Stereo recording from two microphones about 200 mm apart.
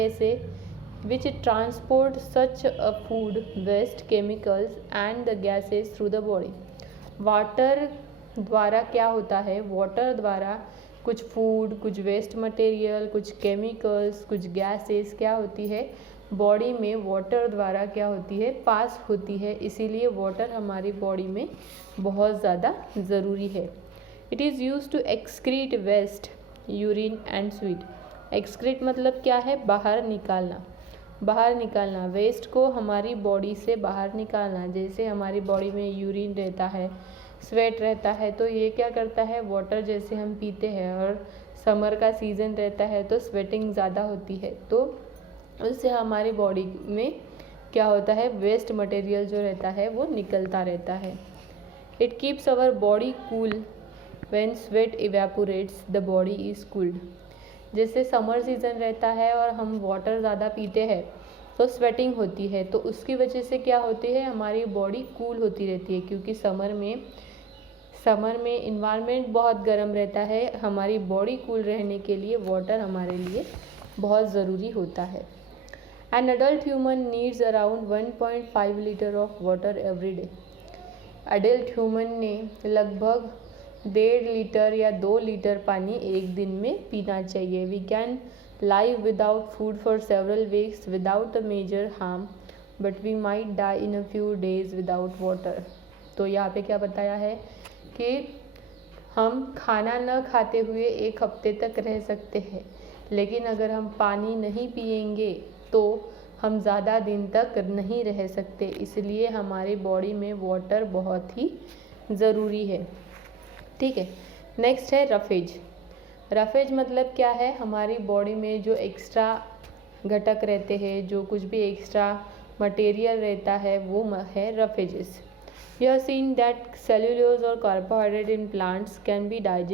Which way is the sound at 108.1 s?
60° right (ahead or behind).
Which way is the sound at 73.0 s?
65° right (ahead or behind).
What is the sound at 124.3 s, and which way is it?
A woman's voice, 60° right (ahead or behind).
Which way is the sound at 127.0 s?
60° right (ahead or behind).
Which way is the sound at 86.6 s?
60° right (ahead or behind).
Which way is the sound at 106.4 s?
60° right (ahead or behind).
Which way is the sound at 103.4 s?
60° right (ahead or behind).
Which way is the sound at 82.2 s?
10° right (ahead or behind).